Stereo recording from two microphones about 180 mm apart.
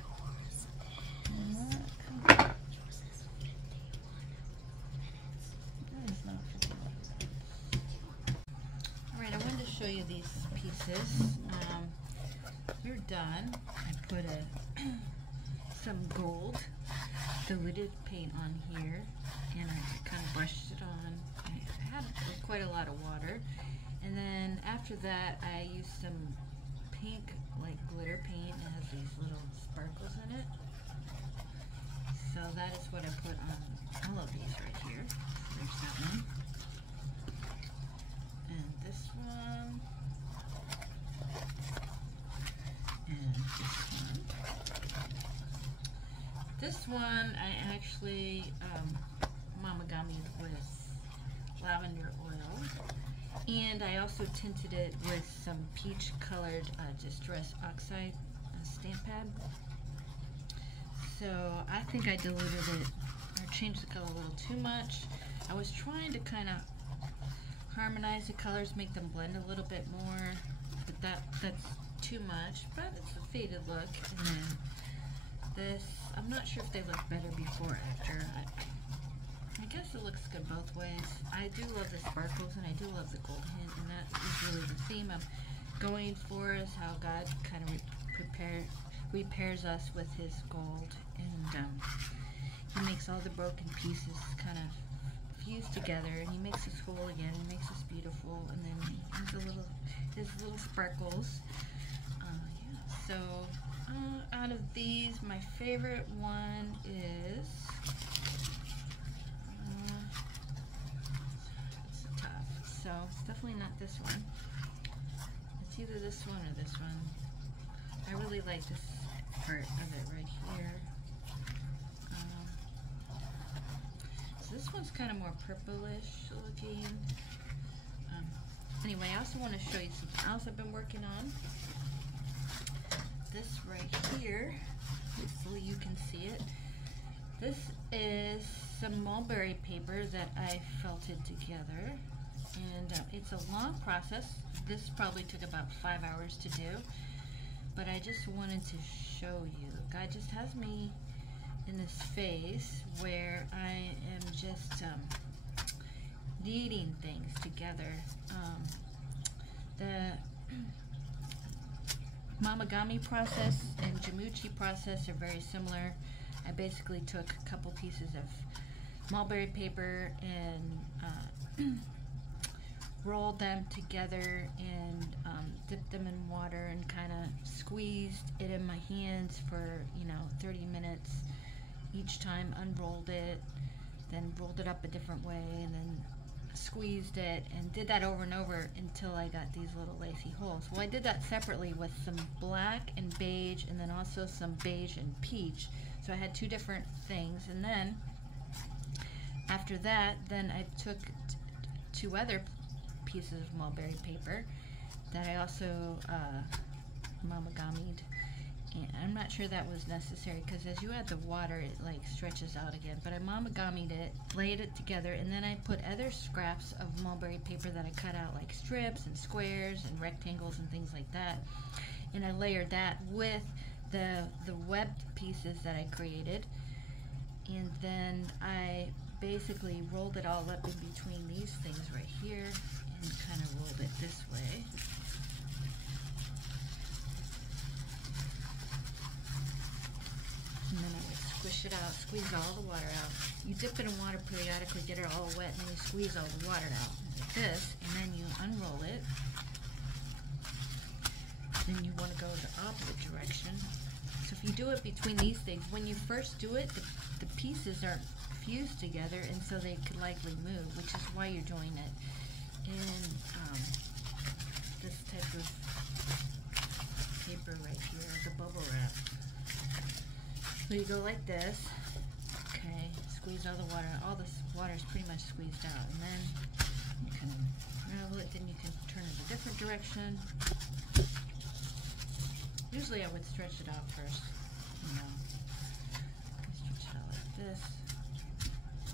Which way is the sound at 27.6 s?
55° right (ahead or behind).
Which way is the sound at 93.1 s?
60° right (ahead or behind).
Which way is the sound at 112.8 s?
60° right (ahead or behind).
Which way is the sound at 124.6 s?
60° right (ahead or behind).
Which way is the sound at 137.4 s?
60° right (ahead or behind).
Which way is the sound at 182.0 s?
60° right (ahead or behind).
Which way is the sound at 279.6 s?
55° right (ahead or behind).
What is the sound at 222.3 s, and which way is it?
Speech, 60° right (ahead or behind).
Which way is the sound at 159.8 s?
60° right (ahead or behind).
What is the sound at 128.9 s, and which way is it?
Speech, 60° right (ahead or behind).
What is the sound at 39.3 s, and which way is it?
Music, 60° right (ahead or behind).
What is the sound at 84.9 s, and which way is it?
Speech, 60° right (ahead or behind).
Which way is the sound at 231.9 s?
60° right (ahead or behind).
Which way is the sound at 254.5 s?
60° right (ahead or behind).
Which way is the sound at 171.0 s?
60° right (ahead or behind).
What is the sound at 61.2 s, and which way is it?
Speech, 60° right (ahead or behind).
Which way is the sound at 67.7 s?
60° right (ahead or behind).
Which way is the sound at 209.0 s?
60° right (ahead or behind).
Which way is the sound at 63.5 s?
60° right (ahead or behind).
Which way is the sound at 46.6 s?
60° right (ahead or behind).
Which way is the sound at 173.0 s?
60° right (ahead or behind).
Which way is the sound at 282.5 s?
60° right (ahead or behind).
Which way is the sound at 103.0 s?
65° right (ahead or behind).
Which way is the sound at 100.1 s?
60° right (ahead or behind).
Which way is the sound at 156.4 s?
60° right (ahead or behind).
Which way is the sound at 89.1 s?
60° right (ahead or behind).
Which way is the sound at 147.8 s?
60° right (ahead or behind).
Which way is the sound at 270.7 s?
60° right (ahead or behind).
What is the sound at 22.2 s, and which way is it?
Speech, 55° right (ahead or behind).